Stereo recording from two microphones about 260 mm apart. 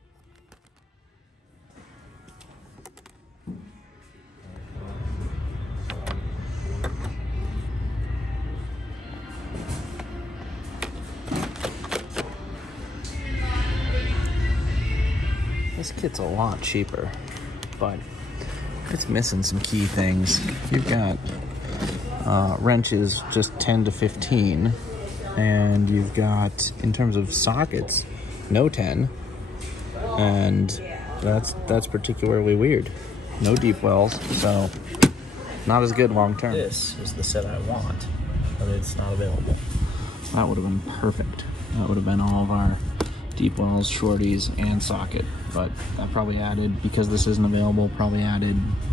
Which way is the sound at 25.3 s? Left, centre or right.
Centre.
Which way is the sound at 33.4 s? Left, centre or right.
Centre.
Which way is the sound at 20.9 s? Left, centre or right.
Centre.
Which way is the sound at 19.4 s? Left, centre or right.
Centre.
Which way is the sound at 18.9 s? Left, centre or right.
Centre.